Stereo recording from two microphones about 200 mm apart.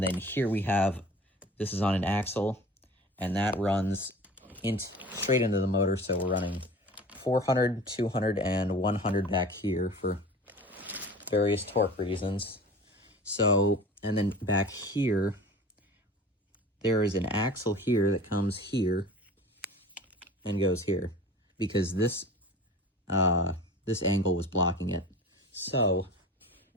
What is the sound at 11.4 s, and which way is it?
Speech, 25° left (ahead or behind).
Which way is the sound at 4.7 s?
10° right (ahead or behind).